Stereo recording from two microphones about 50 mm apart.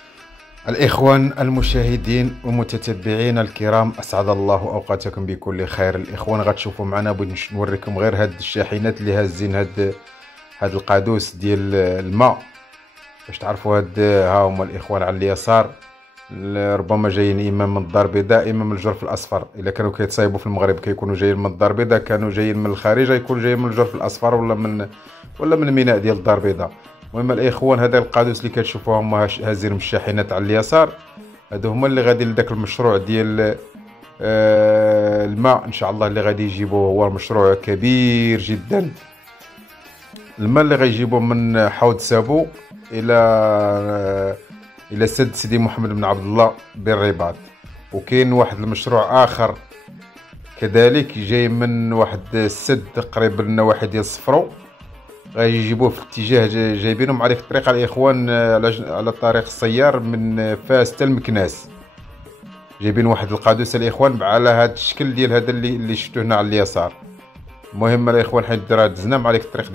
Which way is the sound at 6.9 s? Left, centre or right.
Centre.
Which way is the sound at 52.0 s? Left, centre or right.
Right.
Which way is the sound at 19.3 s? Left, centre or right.
Right.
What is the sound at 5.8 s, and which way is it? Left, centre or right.
Speech, centre.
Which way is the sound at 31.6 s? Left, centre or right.
Right.